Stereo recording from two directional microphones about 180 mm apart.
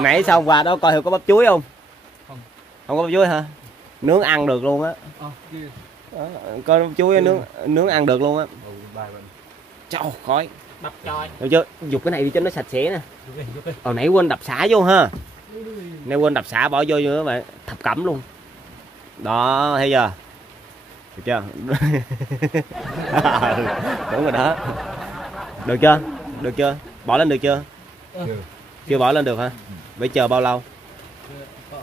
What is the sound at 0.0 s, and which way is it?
Speech, centre (ahead or behind).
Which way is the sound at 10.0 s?
40° right (ahead or behind).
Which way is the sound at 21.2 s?
5° right (ahead or behind).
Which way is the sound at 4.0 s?
15° right (ahead or behind).